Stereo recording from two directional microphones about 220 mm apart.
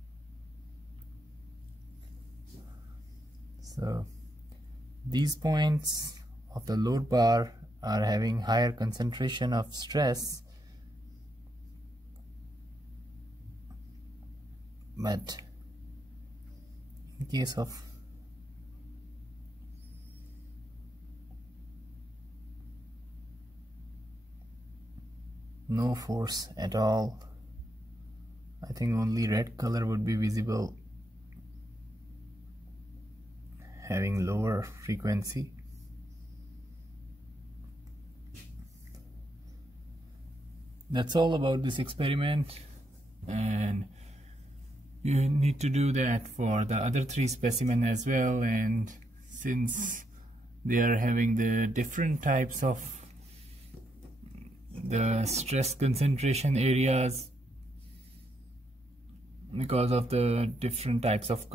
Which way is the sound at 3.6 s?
15° right (ahead or behind).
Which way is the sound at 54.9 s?
30° right (ahead or behind).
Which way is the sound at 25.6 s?
15° right (ahead or behind).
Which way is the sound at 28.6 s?
15° right (ahead or behind).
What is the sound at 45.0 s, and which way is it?
Speech, 30° right (ahead or behind).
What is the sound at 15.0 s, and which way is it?
Speech, 15° right (ahead or behind).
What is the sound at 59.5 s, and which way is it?
Speech, 30° right (ahead or behind).